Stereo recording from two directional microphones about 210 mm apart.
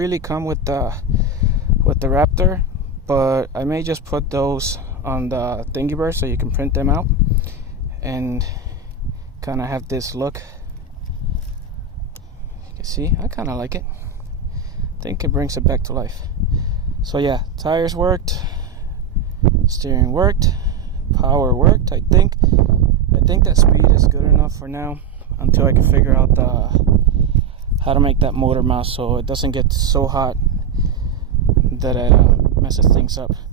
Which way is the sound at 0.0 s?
15° right (ahead or behind).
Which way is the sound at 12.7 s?
15° right (ahead or behind).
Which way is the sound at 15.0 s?
15° right (ahead or behind).